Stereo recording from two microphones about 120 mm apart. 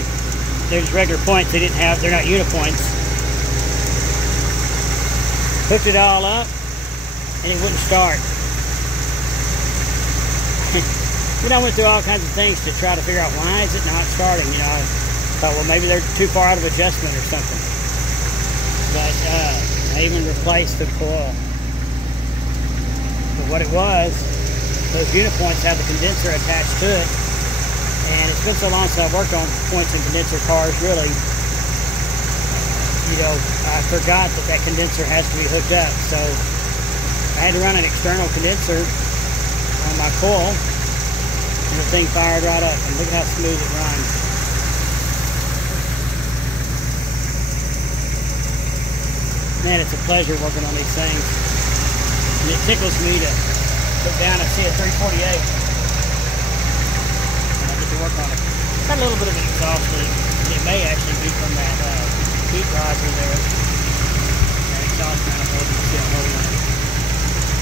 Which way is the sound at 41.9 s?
30° left (ahead or behind).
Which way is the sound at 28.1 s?
30° left (ahead or behind).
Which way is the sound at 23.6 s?
25° left (ahead or behind).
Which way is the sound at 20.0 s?
35° left (ahead or behind).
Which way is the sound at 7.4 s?
35° left (ahead or behind).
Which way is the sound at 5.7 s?
30° left (ahead or behind).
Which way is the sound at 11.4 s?
30° left (ahead or behind).